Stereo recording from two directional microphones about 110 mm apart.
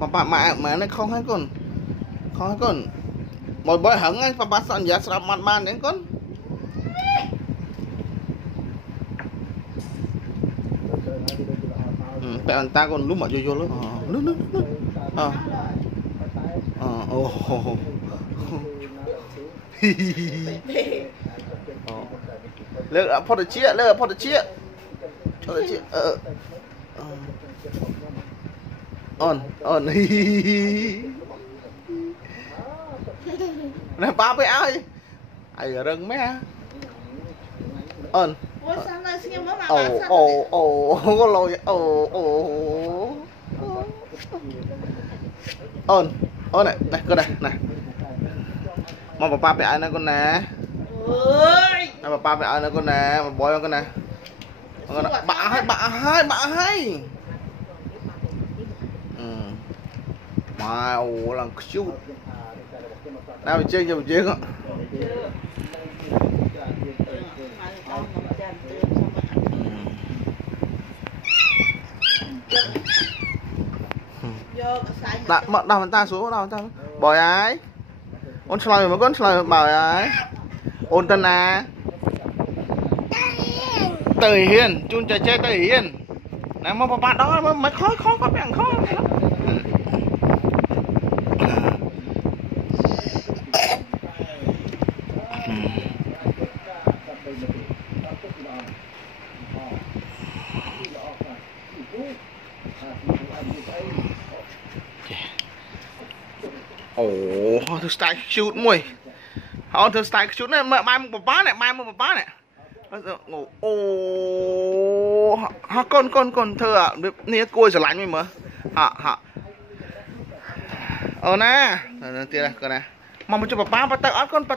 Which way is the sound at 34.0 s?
25° left (ahead or behind).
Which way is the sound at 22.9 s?
25° left (ahead or behind).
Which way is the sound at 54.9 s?
20° left (ahead or behind).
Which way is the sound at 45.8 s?
25° left (ahead or behind).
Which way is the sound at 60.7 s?
20° left (ahead or behind).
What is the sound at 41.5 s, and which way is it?
Speech, 25° left (ahead or behind).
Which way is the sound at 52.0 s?
20° left (ahead or behind).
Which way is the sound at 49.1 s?
25° left (ahead or behind).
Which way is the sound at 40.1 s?
25° left (ahead or behind).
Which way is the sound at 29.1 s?
20° left (ahead or behind).